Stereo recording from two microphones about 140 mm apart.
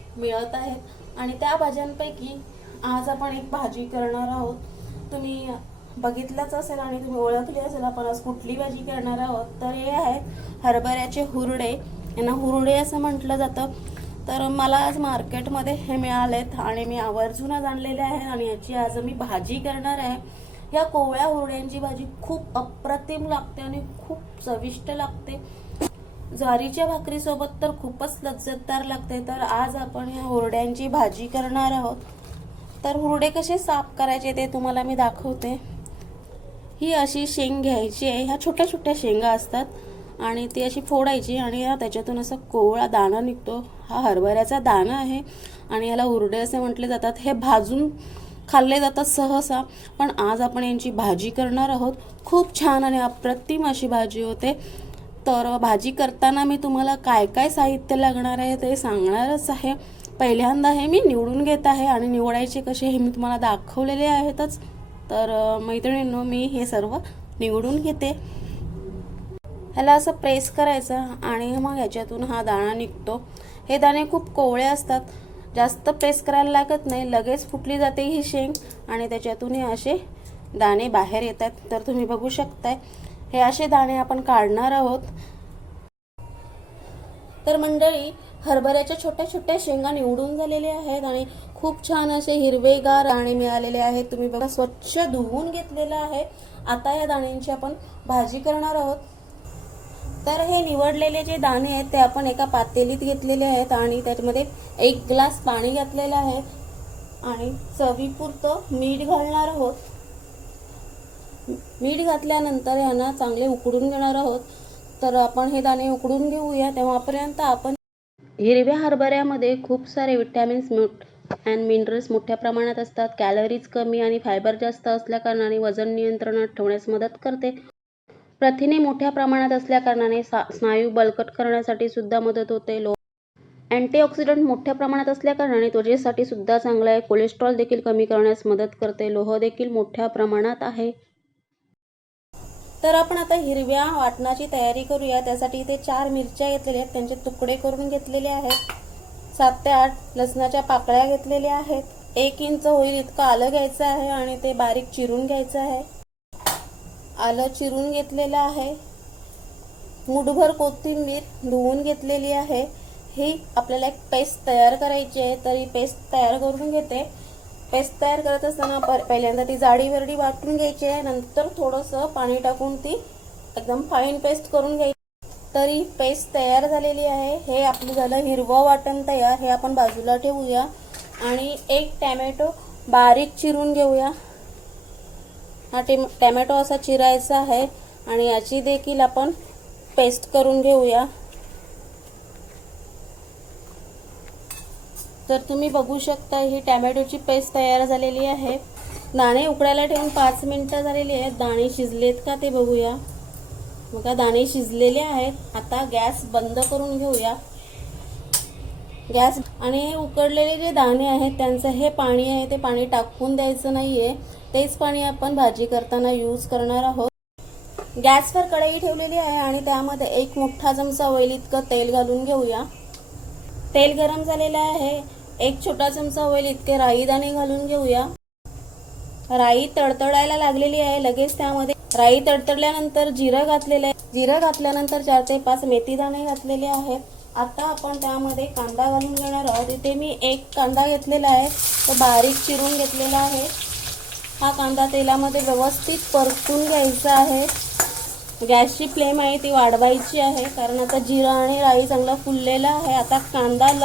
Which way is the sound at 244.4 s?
40° right (ahead or behind).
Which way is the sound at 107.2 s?
55° right (ahead or behind).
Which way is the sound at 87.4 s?
35° right (ahead or behind).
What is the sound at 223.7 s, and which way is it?
A woman's voice, 40° right (ahead or behind).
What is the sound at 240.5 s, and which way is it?
A woman's voice, 25° right (ahead or behind).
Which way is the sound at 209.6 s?
35° right (ahead or behind).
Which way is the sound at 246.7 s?
25° right (ahead or behind).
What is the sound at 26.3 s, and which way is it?
A woman's voice, 10° right (ahead or behind).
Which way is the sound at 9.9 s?
15° right (ahead or behind).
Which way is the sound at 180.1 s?
30° right (ahead or behind).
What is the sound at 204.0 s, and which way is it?
A woman's voice, 35° right (ahead or behind).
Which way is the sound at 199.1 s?
35° right (ahead or behind).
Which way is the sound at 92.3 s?
35° right (ahead or behind).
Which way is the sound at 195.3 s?
40° right (ahead or behind).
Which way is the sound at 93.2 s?
20° right (ahead or behind).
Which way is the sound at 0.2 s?
30° right (ahead or behind).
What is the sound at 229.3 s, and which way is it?
A woman's voice, 40° right (ahead or behind).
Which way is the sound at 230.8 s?
40° right (ahead or behind).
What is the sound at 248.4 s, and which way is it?
A woman's voice, 40° right (ahead or behind).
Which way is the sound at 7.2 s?
25° left (ahead or behind).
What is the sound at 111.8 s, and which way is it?
A woman's voice, 30° right (ahead or behind).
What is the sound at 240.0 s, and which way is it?
Speech, 45° right (ahead or behind).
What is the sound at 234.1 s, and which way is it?
A woman's voice, 25° right (ahead or behind).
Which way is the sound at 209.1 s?
25° right (ahead or behind).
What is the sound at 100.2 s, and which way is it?
A woman's voice, 25° right (ahead or behind).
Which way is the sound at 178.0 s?
15° right (ahead or behind).